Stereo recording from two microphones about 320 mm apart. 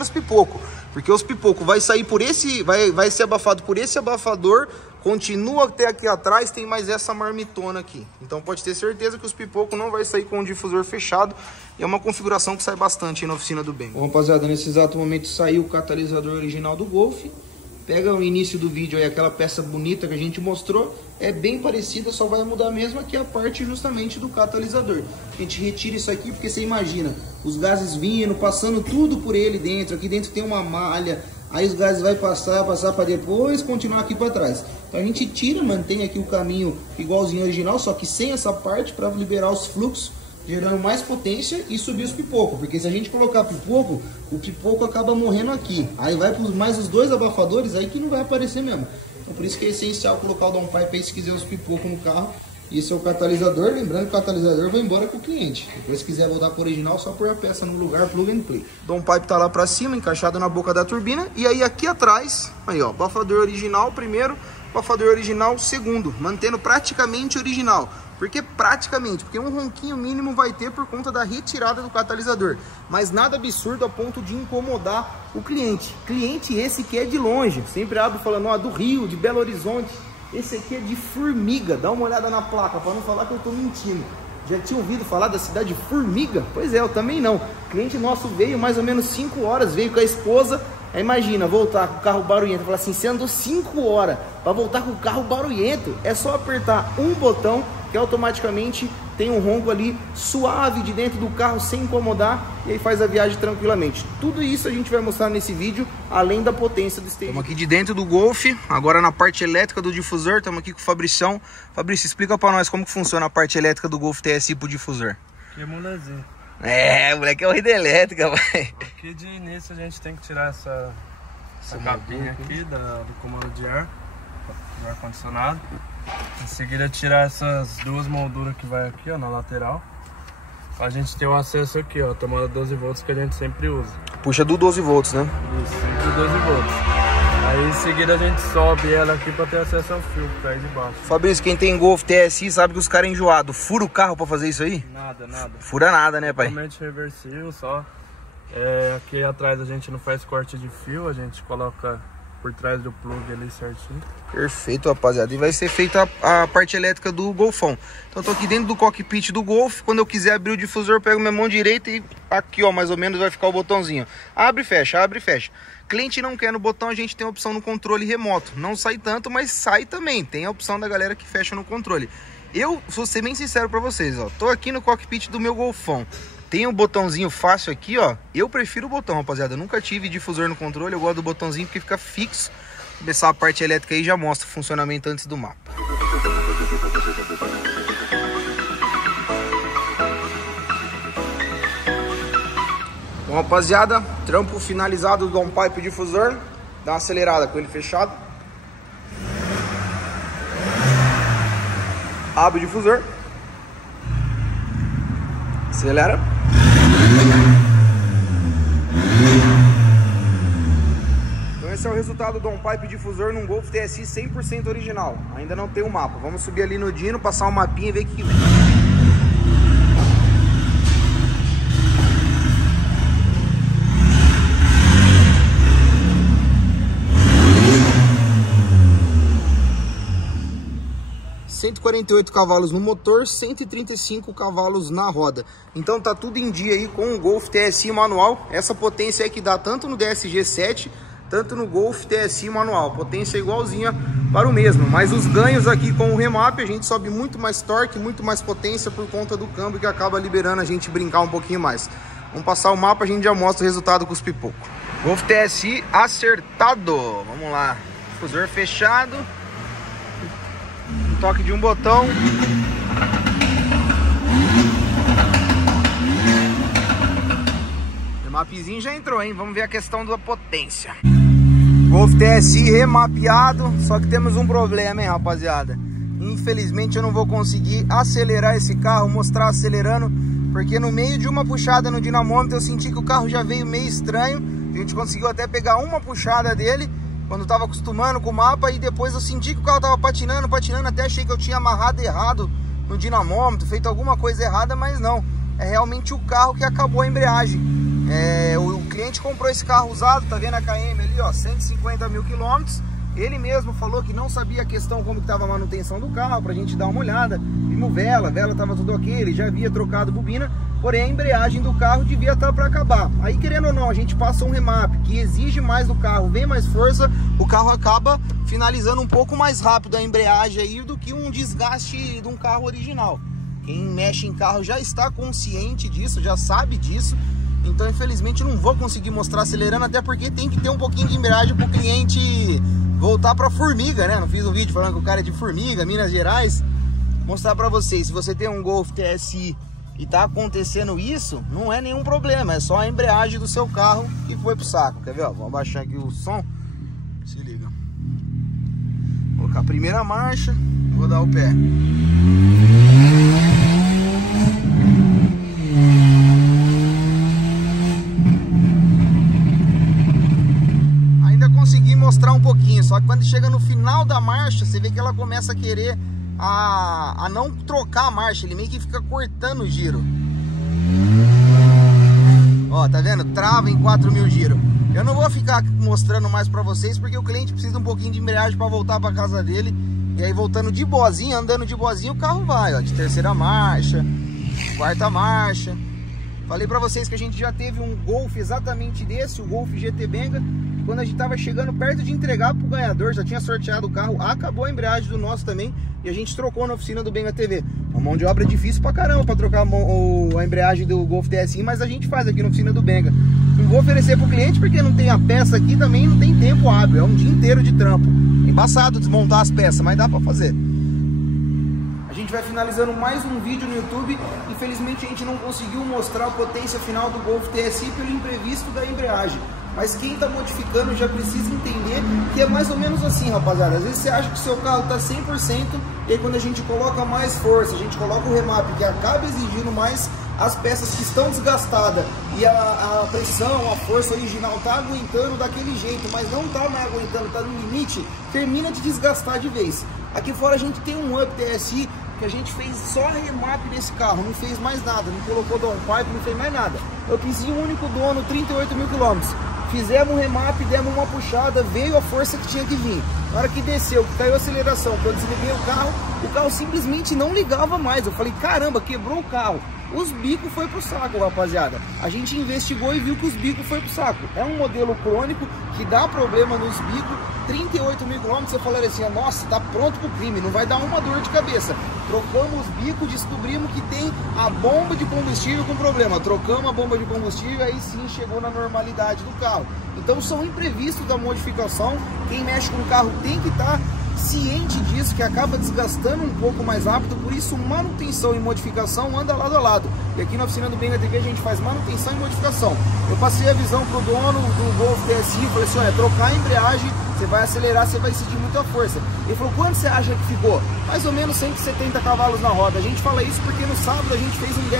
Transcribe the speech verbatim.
os pipocos, porque os pipocos vai sair por esse, vai, vai ser abafado por esse abafador, continua até aqui atrás, tem mais essa marmitona aqui. Então pode ter certeza que os pipocos não vai sair com o difusor fechado, e é uma configuração que sai bastante aí na oficina do Bem. Bom, rapaziada, nesse exato momento saiu o catalisador original do Golf. Pega o início do vídeo aí, aquela peça bonita que a gente mostrou, é bem parecida, só vai mudar mesmo aqui a parte justamente do catalisador. A gente retira isso aqui porque você imagina, os gases vindo, passando tudo por ele dentro, aqui dentro tem uma malha, aí os gases vai passar, passar para depois continuar aqui para trás. Então a gente tira, mantém aqui o caminho igualzinho ao original, só que sem essa parte para liberar os fluxos, gerando mais potência e subir os pipocos, porque se a gente colocar pipoco, o pipoco acaba morrendo aqui, aí vai para mais os dois abafadores, aí que não vai aparecer mesmo. Então por isso que é essencial colocar o downpipe aí se quiser os pipocos no carro. E esse é o catalisador, lembrando que o catalisador vai embora com o cliente. Depois se quiser voltar para o original, só pôr a peça no lugar, plug and play. O downpipe tá lá para cima, encaixado na boca da turbina, e aí aqui atrás, aí ó, abafador original primeiro, abafador original segundo, mantendo praticamente original. Por que praticamente? Porque um ronquinho mínimo vai ter por conta da retirada do catalisador. Mas nada absurdo a ponto de incomodar o cliente. Cliente esse que é de longe. Sempre abro falando, ó, do Rio, de Belo Horizonte. Esse aqui é de Formiga. Dá uma olhada na placa para não falar que eu tô mentindo. Já tinha ouvido falar da cidade de Formiga? Pois é, eu também não. O cliente nosso veio mais ou menos cinco horas, veio com a esposa. Aí imagina, voltar com o carro barulhento. Falar assim, você andou cinco horas para voltar com o carro barulhento. É só apertar um botão que automaticamente tem um ronco ali suave de dentro do carro sem incomodar, e aí faz a viagem tranquilamente. Tudo isso a gente vai mostrar nesse vídeo, além da potência do Stage. Estamos aqui de dentro do Golf, agora na parte elétrica do difusor, estamos aqui com o Fabricião. Fabrício, explica para nós como que funciona a parte elétrica do Golf T S I pro difusor. Que é molezinho. É, o moleque é o rei da elétrica, vai. Aqui de início a gente tem que tirar essa, essa capinha aqui da, do comando de ar, do ar-condicionado. Em seguida tirar essas duas molduras que vai aqui, ó, na lateral. Pra gente ter o acesso aqui, ó, tomada doze volts que a gente sempre usa. Puxa do doze volts, né? Isso, sempre doze volts. Aí em seguida a gente sobe ela aqui pra ter acesso ao fio, que tá aí de baixo. Fabrício, quem tem Golf T S I sabe que os caras enjoados. Fura o carro pra fazer isso aí? Nada, nada. Fura nada, né, pai? Totalmente reversível, só. É, aqui atrás a gente não faz corte de fio, a gente coloca por trás do plug ali certinho. Perfeito, rapaziada. E vai ser feita a, a parte elétrica do Golfão. Então tô aqui dentro do cockpit do Golf. Quando eu quiser abrir o difusor, eu pego minha mão direita e aqui, ó, mais ou menos vai ficar o botãozinho. Abre e fecha, abre e fecha. Cliente não quer no botão, a gente tem a opção no controle remoto. Não sai tanto, mas sai também. Tem a opção da galera que fecha no controle. Eu vou ser bem sincero pra vocês, ó. Tô aqui no cockpit do meu Golfão. Tem um botãozinho fácil aqui, ó. Eu prefiro o botão, rapaziada. Eu nunca tive difusor no controle. Eu gosto do botãozinho porque fica fixo. Vou começar a parte elétrica aí e já mostra o funcionamento antes do mapa. Bom, rapaziada, trampo finalizado do downpipe difusor. Dá uma acelerada com ele fechado. Abre o difusor. Acelera. Então esse é o resultado do downpipe difusor num Golf T S I cem por cento original. Ainda não tem o um mapa. Vamos subir ali no Dino, passar um mapinha e ver o que vem. cento e quarenta e oito cavalos no motor, cento e trinta e cinco cavalos na roda. Então tá tudo em dia aí com o Golf T S I manual. Essa potência é que dá tanto no D S G sete, tanto no Golf T S I manual. Potência igualzinha para o mesmo. Mas os ganhos aqui com o remap, a gente sobe muito mais torque, muito mais potência por conta do câmbio que acaba liberando a gente brincar um pouquinho mais. Vamos passar o mapa, a gente já mostra o resultado com os pipocos. Golf T S I acertado. Vamos lá. Difusor fechado. Um toque de um botão. Remapzinho já entrou, hein? Vamos ver a questão da potência. Golf T S I remapeado, só que temos um problema, hein, rapaziada? Infelizmente eu não vou conseguir acelerar esse carro, mostrar acelerando, porque no meio de uma puxada no dinamômetro eu senti que o carro já veio meio estranho. A gente conseguiu até pegar uma puxada dele quando eu tava acostumando com o mapa, e depois eu senti que o carro tava patinando, patinando, até achei que eu tinha amarrado errado no dinamômetro, feito alguma coisa errada, mas não, é realmente o carro que acabou a embreagem. É, o, o cliente comprou esse carro usado, tá vendo a K M ali, ó, cento e cinquenta mil quilômetros. Ele mesmo falou que não sabia a questão como que tava a manutenção do carro, pra gente dar uma olhada. Vimos vela, vela tava tudo ok, ele já havia trocado bobina, porém a embreagem do carro devia estar para acabar. Aí, querendo ou não, a gente passa um remap que exige mais do carro, vem mais força, o carro acaba finalizando um pouco mais rápido a embreagem aí do que um desgaste de um carro original. Quem mexe em carro já está consciente disso, já sabe disso. Então, infelizmente, eu não vou conseguir mostrar acelerando, até porque tem que ter um pouquinho de embreagem para o cliente voltar para formiga, né? Não fiz um vídeo falando que o cara é de Formiga, Minas Gerais. Mostrar para vocês, se você tem um Golf T S I e tá acontecendo isso, não é nenhum problema, é só a embreagem do seu carro que foi pro saco. Quer ver, ó? Vamos abaixar aqui o som. Se liga. Vou colocar a primeira marcha, vou dar o pé. Consegui mostrar um pouquinho, só que quando chega no final da marcha, você vê que ela começa a querer a, a não trocar a marcha, ele meio que fica cortando o giro. Ó, tá vendo? Trava em quatro mil giros. Eu não vou ficar mostrando mais pra vocês, porque o cliente precisa um pouquinho de embreagem pra voltar pra casa dele. E aí voltando de boazinha, andando de boazinha, o carro vai, ó, de terceira marcha, quarta marcha. Falei pra vocês que a gente já teve um Golf exatamente desse, o Golf G T Benga. Quando a gente tava chegando perto de entregar pro ganhador, já tinha sorteado o carro, acabou a embreagem do nosso também, e a gente trocou na oficina do Benga T V. Uma mão de obra difícil pra caramba pra trocar a, mão, a embreagem do Golf T S I, mas a gente faz aqui na oficina do Benga. Não vou oferecer pro cliente porque não tem a peça aqui, também não tem tempo hábil, é um dia inteiro de trampo. Embaçado desmontar as peças, mas dá pra fazer. A gente vai finalizando mais um vídeo no YouTube. Infelizmente a gente não conseguiu mostrar a potência final do Golf T S I pelo imprevisto da embreagem. Mas quem está modificando já precisa entender que é mais ou menos assim, rapaziada. Às vezes você acha que o seu carro está cem por cento e aí quando a gente coloca mais força, a gente coloca o remap que acaba exigindo mais, as peças que estão desgastadas e a, a pressão, a força original está aguentando daquele jeito, mas não está mais aguentando, está no limite, termina de desgastar de vez. Aqui fora a gente tem um Up T S I que a gente fez só remap nesse carro, não fez mais nada, não colocou downpipe, não fez mais nada. Upzinho único dono, trinta e oito mil quilômetros. Fizemos um remap, demos uma puxada, veio a força que tinha que vir. Na hora que desceu, que caiu a aceleração, quando eu desliguei o carro, o carro simplesmente não ligava mais. Eu falei, caramba, quebrou o carro. Os bicos foi pro saco, rapaziada. A gente investigou e viu que os bicos foi pro saco. É um modelo crônico que dá problema nos bicos. trinta e oito mil quilômetros, eu falei assim, nossa, tá pronto pro crime, não vai dar uma dor de cabeça. Trocamos os bicos, descobrimos que tem a bomba de combustível com problema. Trocamos a bomba de combustível, aí sim chegou na normalidade do carro. Então são imprevistos da modificação. Quem mexe com o carro tem que estar ciente disso, que acaba desgastando um pouco mais rápido. Por isso manutenção e modificação anda lado a lado. E aqui na oficina do Benga T V a gente faz manutenção e modificação. Eu passei a visão pro dono do Golf T S I, falei assim, olha, trocar a embreagem, você vai acelerar, você vai sentir muita força. Ele falou, quanto você acha que ficou? Mais ou menos cento e setenta cavalos na roda. A gente fala isso porque no sábado a gente fez um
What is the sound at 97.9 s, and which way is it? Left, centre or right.
A woman's voice, centre.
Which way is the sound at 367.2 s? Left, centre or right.
Centre.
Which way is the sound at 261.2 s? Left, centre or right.
Centre.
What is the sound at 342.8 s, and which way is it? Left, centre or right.
Speech, centre.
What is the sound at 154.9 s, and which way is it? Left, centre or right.
Speech, centre.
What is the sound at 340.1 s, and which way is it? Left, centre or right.
Speech, left.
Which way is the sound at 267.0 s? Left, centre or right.
Left.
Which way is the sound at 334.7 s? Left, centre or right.
Centre.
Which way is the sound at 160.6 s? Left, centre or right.
Centre.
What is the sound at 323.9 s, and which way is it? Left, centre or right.
Speech, left.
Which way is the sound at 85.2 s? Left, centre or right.
Centre.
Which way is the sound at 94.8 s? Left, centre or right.
Centre.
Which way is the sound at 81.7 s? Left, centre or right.
Centre.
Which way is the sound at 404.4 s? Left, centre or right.
Centre.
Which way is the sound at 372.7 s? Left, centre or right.
Centre.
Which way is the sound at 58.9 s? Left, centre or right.
Centre.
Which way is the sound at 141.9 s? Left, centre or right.
Centre.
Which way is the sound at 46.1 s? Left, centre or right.
Centre.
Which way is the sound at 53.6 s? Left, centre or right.
Centre.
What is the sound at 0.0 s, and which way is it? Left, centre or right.
Speech, centre.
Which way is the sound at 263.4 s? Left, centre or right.
Left.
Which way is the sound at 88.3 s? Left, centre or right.
Centre.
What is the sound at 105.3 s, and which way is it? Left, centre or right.
A woman's voice, centre.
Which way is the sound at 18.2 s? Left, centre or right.
Centre.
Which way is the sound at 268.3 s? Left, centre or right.
Centre.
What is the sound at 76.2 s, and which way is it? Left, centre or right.
Speech, centre.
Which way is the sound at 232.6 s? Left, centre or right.
Centre.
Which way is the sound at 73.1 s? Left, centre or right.
Left.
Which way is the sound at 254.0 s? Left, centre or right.
Centre.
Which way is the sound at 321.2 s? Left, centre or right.
Left.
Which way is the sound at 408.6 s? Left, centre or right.
Left.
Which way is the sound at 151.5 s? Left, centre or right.
Centre.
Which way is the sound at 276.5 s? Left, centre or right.
Centre.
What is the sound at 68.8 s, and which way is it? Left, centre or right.
Speech, centre.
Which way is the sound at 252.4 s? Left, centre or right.
Centre.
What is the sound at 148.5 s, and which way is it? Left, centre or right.
Speech, right.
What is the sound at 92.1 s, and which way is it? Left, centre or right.
A woman's voice, centre.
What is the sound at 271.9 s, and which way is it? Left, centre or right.
Speech, centre.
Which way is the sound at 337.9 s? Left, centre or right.
Centre.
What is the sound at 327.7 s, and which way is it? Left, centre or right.
Speech, centre.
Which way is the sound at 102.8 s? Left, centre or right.
Centre.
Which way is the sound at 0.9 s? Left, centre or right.
Centre.